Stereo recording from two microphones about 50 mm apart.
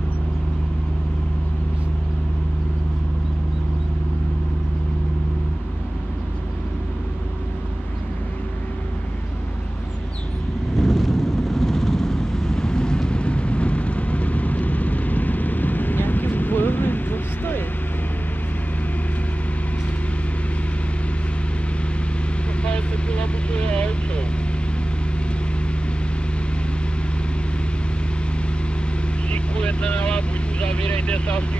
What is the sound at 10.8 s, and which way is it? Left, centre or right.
Vehicle, centre.